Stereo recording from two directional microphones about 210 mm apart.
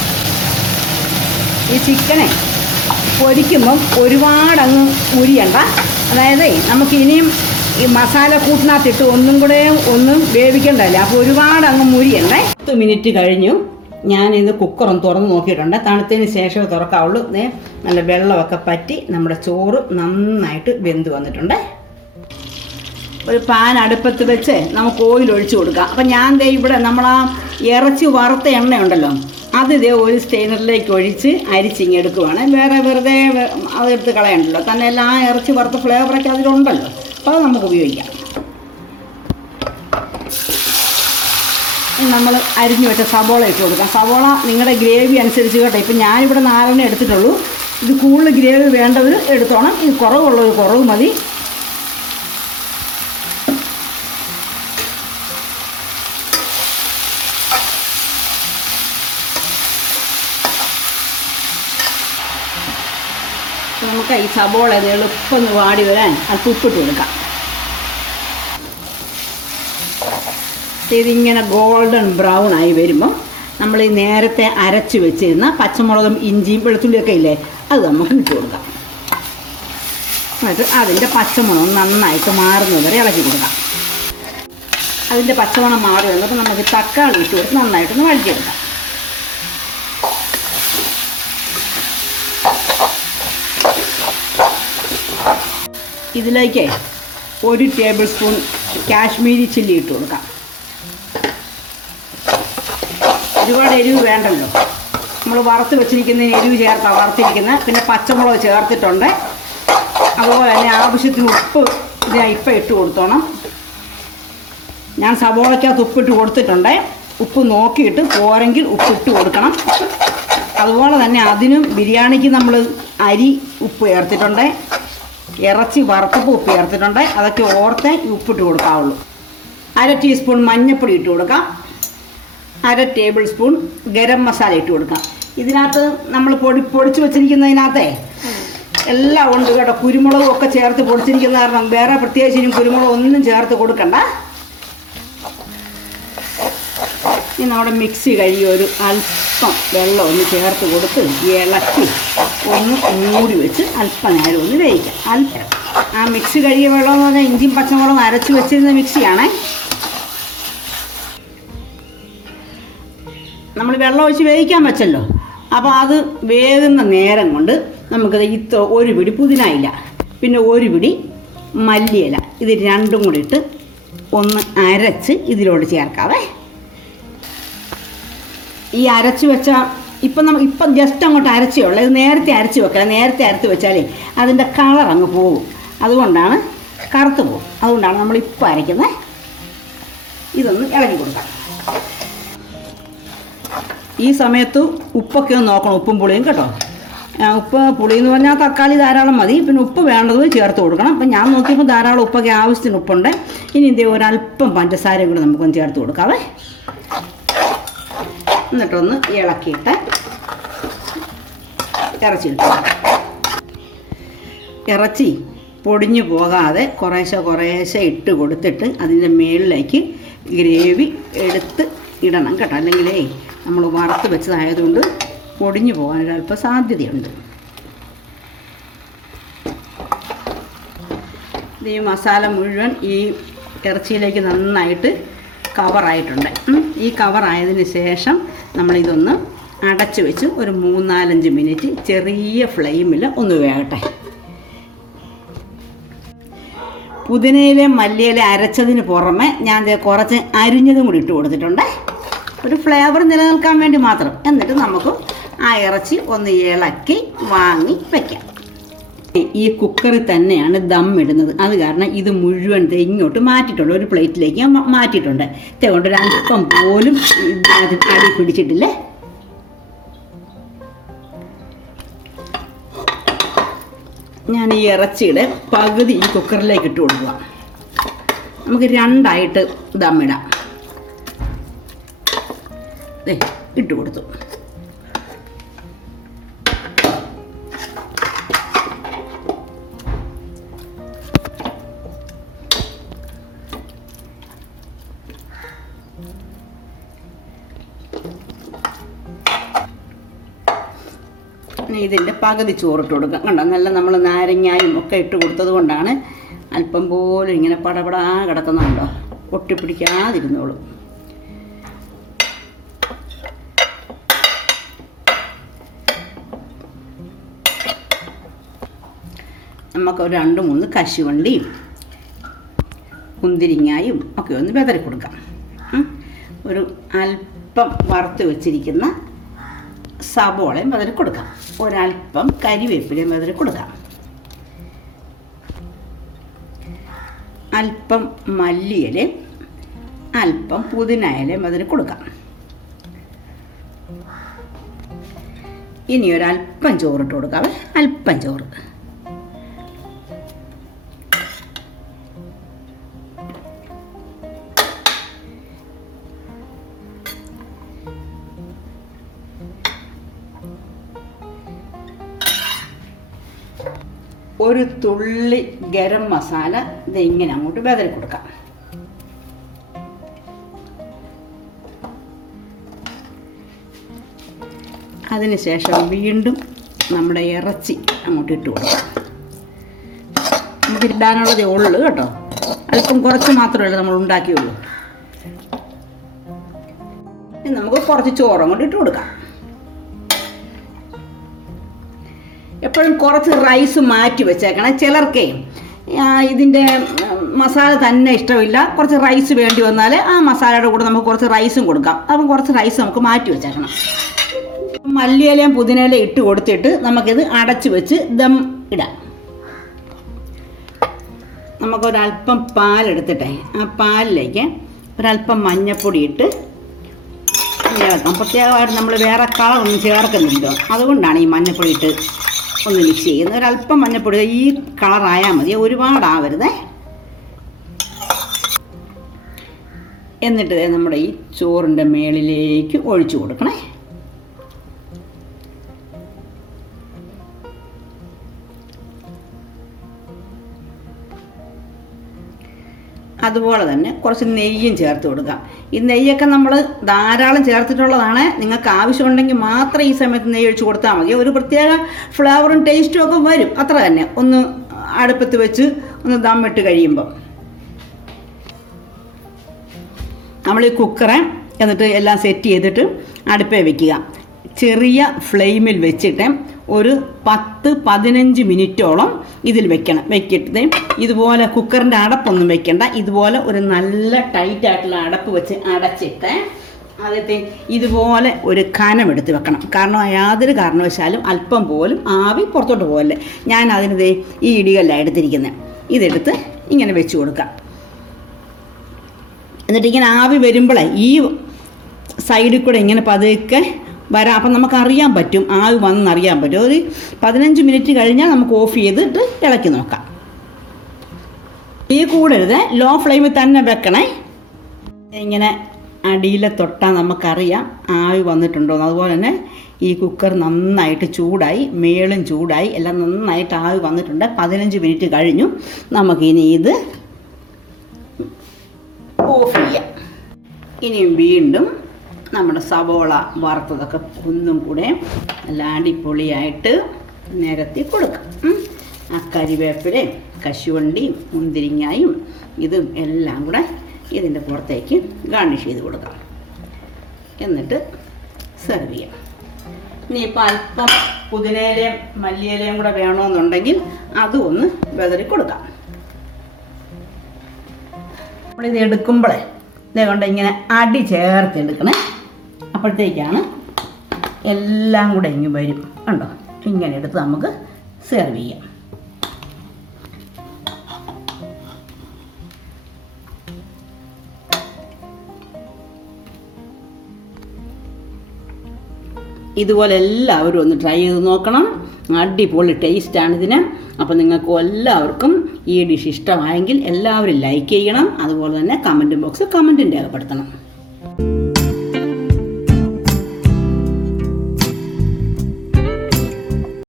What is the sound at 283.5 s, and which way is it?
Speech, 50° left (ahead or behind).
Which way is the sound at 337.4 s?
45° left (ahead or behind).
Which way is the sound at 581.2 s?
Centre (ahead or behind).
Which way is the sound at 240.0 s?
55° left (ahead or behind).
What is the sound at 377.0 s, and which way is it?
Speech, 40° left (ahead or behind).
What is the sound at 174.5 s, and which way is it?
A woman's voice, 35° left (ahead or behind).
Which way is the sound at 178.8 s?
20° left (ahead or behind).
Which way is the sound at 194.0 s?
35° left (ahead or behind).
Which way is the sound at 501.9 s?
20° left (ahead or behind).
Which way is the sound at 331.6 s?
60° left (ahead or behind).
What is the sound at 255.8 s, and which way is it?
A woman's voice, 45° left (ahead or behind).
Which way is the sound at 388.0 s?
45° left (ahead or behind).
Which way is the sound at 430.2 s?
25° left (ahead or behind).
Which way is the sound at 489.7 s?
30° left (ahead or behind).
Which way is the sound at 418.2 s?
30° left (ahead or behind).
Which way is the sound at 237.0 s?
50° left (ahead or behind).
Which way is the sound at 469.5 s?
30° left (ahead or behind).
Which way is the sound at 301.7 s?
40° left (ahead or behind).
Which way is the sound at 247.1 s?
20° left (ahead or behind).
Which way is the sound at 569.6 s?
25° left (ahead or behind).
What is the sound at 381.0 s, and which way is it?
Speech, 40° left (ahead or behind).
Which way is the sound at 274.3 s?
35° left (ahead or behind).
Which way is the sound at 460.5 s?
35° left (ahead or behind).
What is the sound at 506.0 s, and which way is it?
Speech, 30° left (ahead or behind).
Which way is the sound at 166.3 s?
35° left (ahead or behind).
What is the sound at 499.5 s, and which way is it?
Speech, 30° left (ahead or behind).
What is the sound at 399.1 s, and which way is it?
Speech, 45° left (ahead or behind).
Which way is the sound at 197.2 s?
40° left (ahead or behind).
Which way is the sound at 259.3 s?
30° left (ahead or behind).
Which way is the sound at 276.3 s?
40° left (ahead or behind).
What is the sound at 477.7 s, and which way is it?
Speech, 30° left (ahead or behind).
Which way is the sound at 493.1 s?
30° left (ahead or behind).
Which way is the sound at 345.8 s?
50° left (ahead or behind).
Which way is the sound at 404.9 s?
30° left (ahead or behind).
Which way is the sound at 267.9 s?
35° left (ahead or behind).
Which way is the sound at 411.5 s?
30° left (ahead or behind).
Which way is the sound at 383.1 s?
40° left (ahead or behind).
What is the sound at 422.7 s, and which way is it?
A woman's voice, 35° left (ahead or behind).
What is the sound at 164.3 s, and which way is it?
A woman's voice, 35° left (ahead or behind).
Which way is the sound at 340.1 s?
40° left (ahead or behind).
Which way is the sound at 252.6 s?
45° left (ahead or behind).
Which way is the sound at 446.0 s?
40° left (ahead or behind).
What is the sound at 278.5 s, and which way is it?
A woman's voice, 40° left (ahead or behind).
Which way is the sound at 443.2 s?
40° left (ahead or behind).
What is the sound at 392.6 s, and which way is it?
A woman's voice, 50° left (ahead or behind).